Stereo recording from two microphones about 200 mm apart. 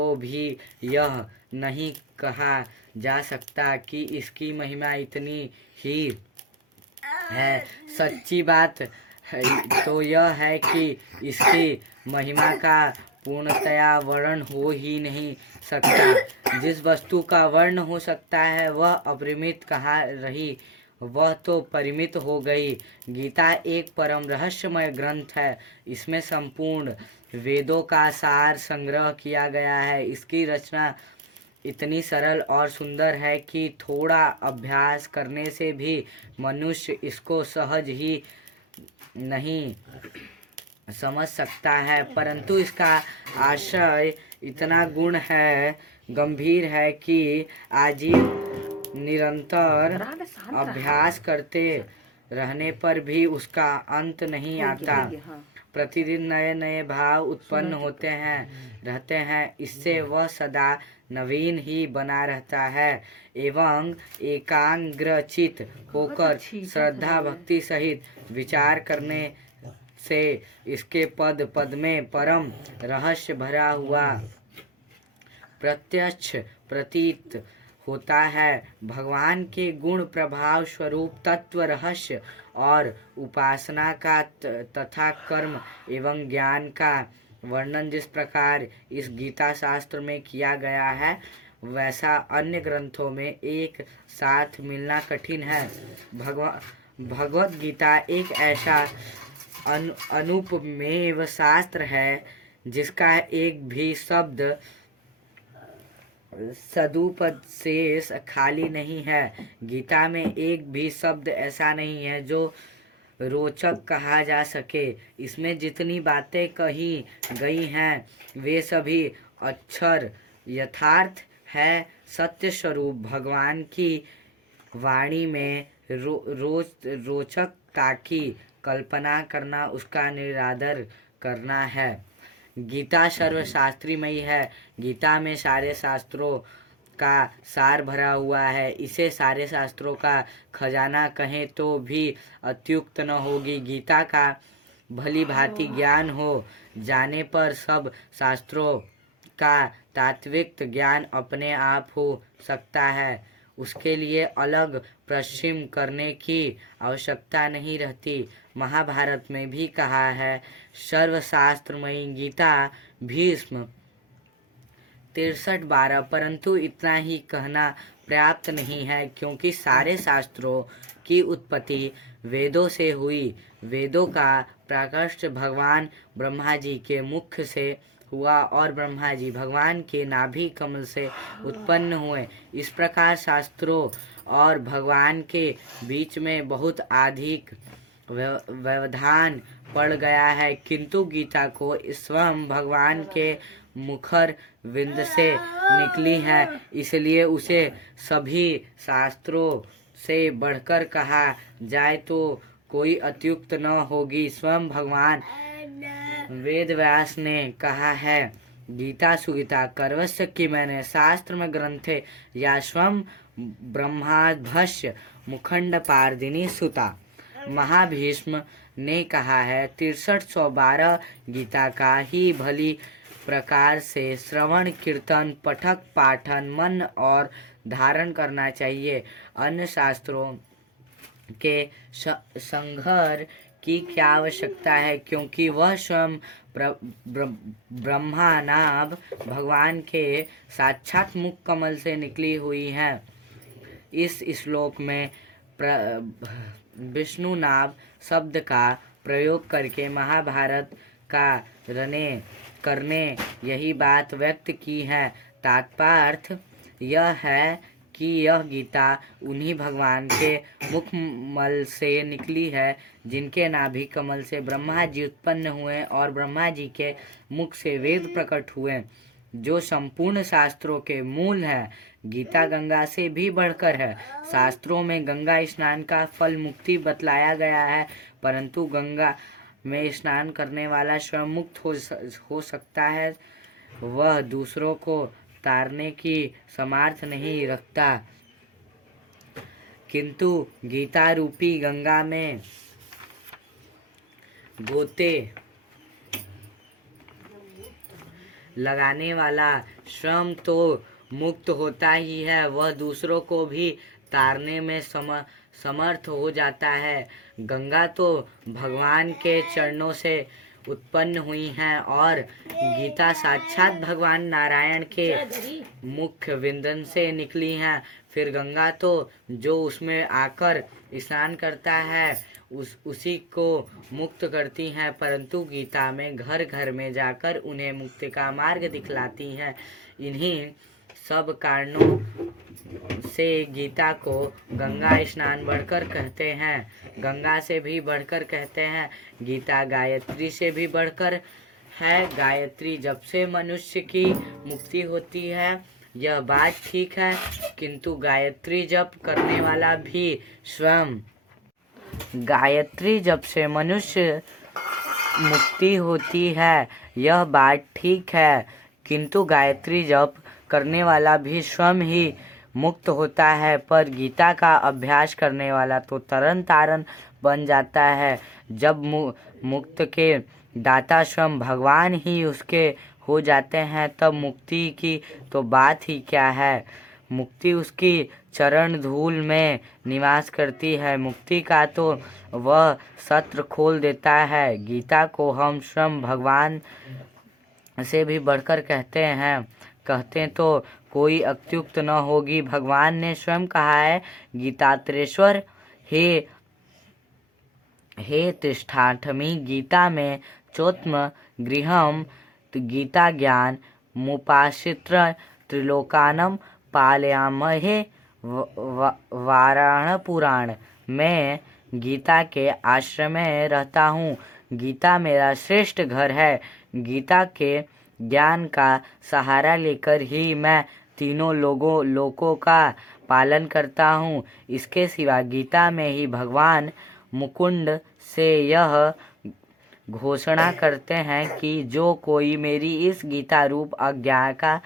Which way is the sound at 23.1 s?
60° right (ahead or behind).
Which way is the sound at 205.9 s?
65° right (ahead or behind).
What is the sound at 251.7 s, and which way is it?
Speech, 55° right (ahead or behind).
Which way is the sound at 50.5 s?
60° right (ahead or behind).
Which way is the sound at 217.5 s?
55° right (ahead or behind).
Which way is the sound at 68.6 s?
60° right (ahead or behind).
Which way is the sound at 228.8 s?
60° right (ahead or behind).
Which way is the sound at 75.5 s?
60° right (ahead or behind).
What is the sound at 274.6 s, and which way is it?
Speech, 55° right (ahead or behind).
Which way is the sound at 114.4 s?
60° right (ahead or behind).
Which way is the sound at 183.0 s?
65° right (ahead or behind).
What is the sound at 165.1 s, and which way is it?
Speech, 65° right (ahead or behind).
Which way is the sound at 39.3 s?
60° right (ahead or behind).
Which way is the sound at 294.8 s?
65° right (ahead or behind).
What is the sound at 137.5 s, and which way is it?
Speech, 60° right (ahead or behind).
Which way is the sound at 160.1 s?
65° right (ahead or behind).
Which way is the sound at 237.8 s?
55° right (ahead or behind).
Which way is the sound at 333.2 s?
65° right (ahead or behind).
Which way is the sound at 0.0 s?
65° right (ahead or behind).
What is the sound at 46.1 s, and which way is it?
Speech, 55° right (ahead or behind).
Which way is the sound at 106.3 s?
45° right (ahead or behind).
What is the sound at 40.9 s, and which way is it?
Speech, 60° right (ahead or behind).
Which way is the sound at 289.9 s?
55° right (ahead or behind).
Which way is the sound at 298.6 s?
65° right (ahead or behind).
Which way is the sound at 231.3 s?
60° right (ahead or behind).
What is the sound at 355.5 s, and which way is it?
Speech, 10° right (ahead or behind).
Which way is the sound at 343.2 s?
65° right (ahead or behind).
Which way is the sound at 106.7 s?
55° right (ahead or behind).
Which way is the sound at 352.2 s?
10° right (ahead or behind).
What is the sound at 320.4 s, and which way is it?
Speech, 65° right (ahead or behind).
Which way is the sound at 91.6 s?
60° right (ahead or behind).